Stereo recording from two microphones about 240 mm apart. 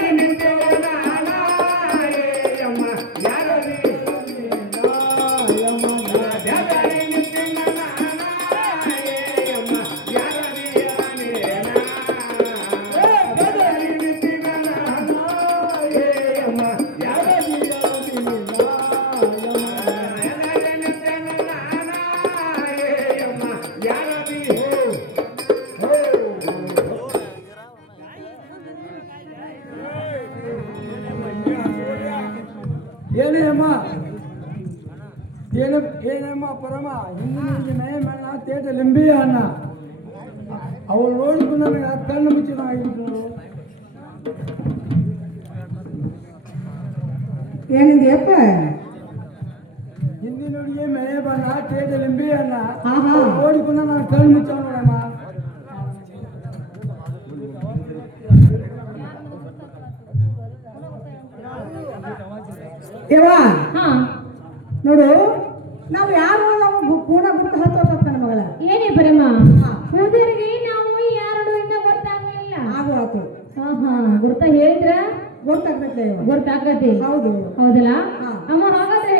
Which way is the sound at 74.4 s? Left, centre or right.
Left.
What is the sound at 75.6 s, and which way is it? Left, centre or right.
A woman's voice, left.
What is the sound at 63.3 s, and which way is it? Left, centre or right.
Speech, left.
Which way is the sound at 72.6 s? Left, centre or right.
Left.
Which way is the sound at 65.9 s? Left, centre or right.
Right.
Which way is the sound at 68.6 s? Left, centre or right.
Left.